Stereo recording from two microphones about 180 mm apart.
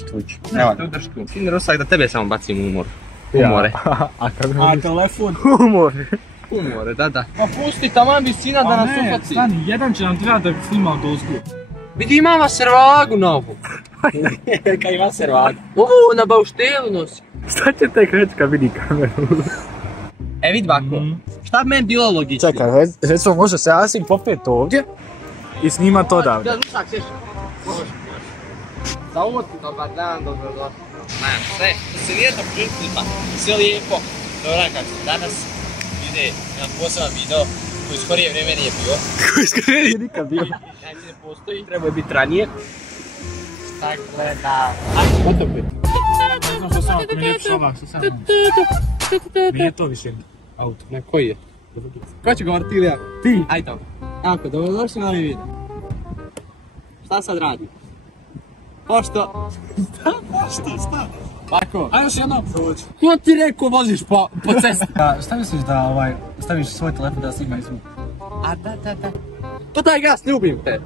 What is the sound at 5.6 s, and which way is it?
Speech, 20° right (ahead or behind).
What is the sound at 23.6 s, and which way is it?
Speech, 15° right (ahead or behind).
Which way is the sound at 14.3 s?
45° left (ahead or behind).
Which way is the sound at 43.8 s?
60° right (ahead or behind).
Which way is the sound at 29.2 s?
20° right (ahead or behind).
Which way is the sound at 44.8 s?
Centre (ahead or behind).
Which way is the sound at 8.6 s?
15° right (ahead or behind).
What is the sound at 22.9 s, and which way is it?
Speech, 30° right (ahead or behind).